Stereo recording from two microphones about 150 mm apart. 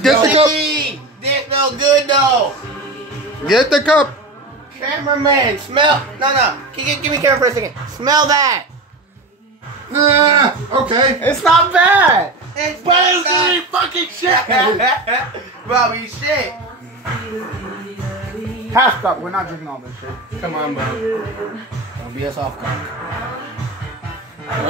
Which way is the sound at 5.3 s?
30° right (ahead or behind).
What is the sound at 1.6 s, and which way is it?
A man's voice, 30° right (ahead or behind).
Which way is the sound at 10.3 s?
30° right (ahead or behind).